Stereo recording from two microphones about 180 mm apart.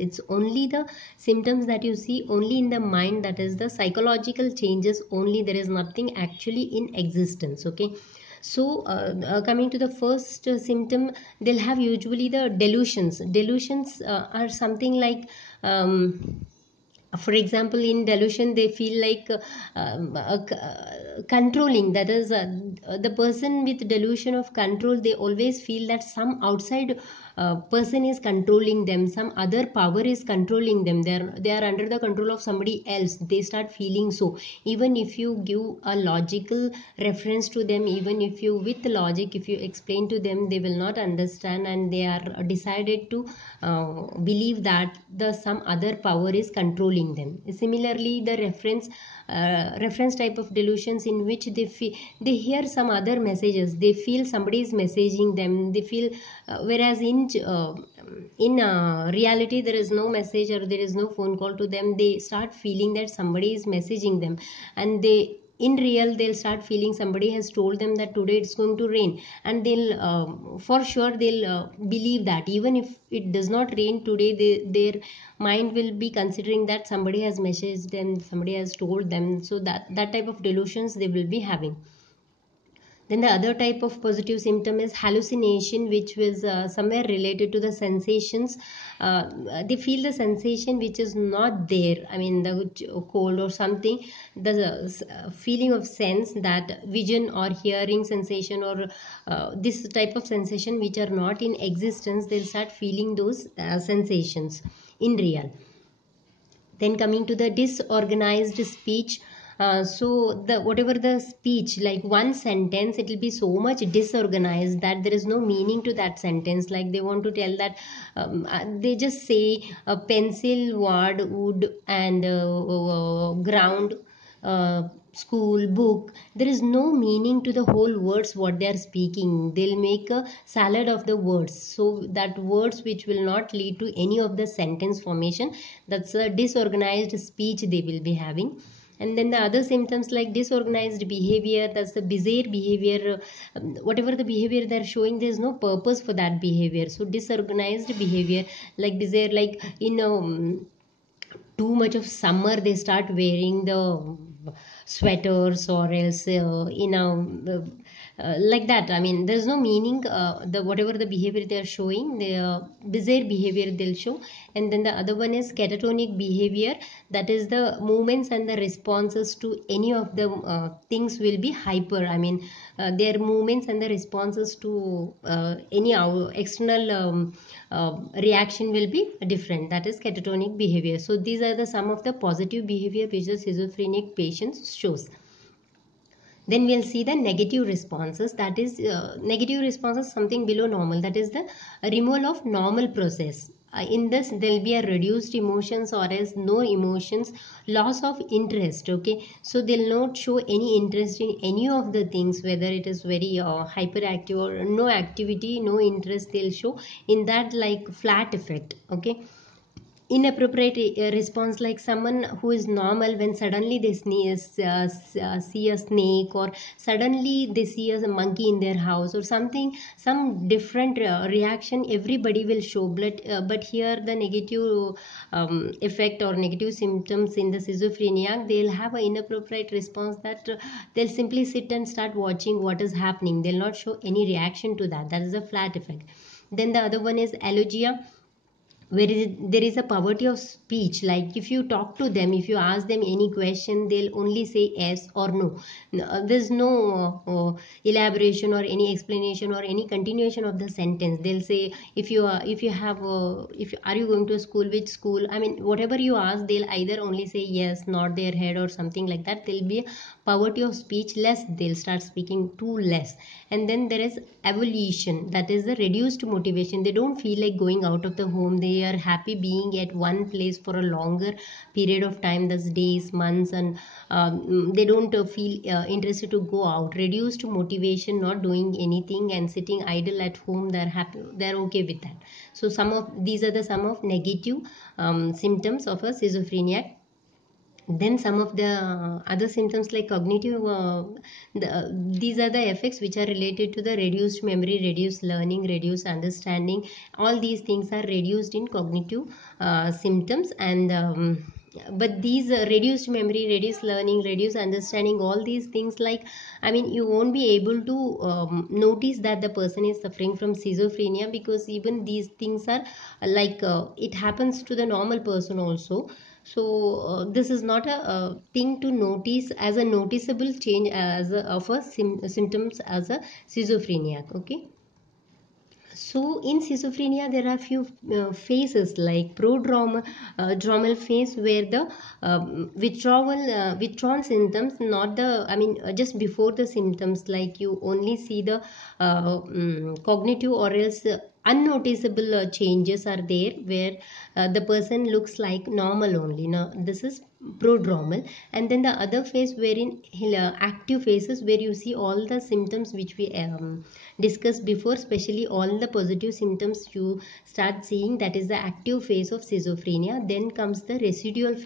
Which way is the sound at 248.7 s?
40° left (ahead or behind).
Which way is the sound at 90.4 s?
40° left (ahead or behind).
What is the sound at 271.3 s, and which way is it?
Speech, 45° left (ahead or behind).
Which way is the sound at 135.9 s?
40° left (ahead or behind).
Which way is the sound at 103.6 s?
55° left (ahead or behind).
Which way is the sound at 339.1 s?
50° left (ahead or behind).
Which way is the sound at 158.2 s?
40° left (ahead or behind).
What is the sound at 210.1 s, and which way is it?
A woman's voice, 50° left (ahead or behind).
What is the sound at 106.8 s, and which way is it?
Speech, 40° left (ahead or behind).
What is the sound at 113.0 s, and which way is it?
Speech, 40° left (ahead or behind).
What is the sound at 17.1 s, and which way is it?
A woman's voice, 45° left (ahead or behind).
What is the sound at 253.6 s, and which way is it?
A woman's voice, 55° left (ahead or behind).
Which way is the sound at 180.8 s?
40° left (ahead or behind).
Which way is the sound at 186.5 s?
40° left (ahead or behind).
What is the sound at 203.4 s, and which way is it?
A woman's voice, 40° left (ahead or behind).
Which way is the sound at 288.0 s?
50° left (ahead or behind).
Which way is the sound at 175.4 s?
50° left (ahead or behind).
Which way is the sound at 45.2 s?
40° left (ahead or behind).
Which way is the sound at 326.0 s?
45° left (ahead or behind).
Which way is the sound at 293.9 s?
45° left (ahead or behind).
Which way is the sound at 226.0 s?
45° left (ahead or behind).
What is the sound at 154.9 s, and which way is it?
Speech, 40° left (ahead or behind).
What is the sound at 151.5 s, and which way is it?
Speech, 45° left (ahead or behind).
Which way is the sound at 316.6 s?
45° left (ahead or behind).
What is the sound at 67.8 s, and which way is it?
A woman's voice, 40° left (ahead or behind).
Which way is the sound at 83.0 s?
40° left (ahead or behind).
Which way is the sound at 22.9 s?
40° left (ahead or behind).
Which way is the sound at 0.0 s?
45° left (ahead or behind).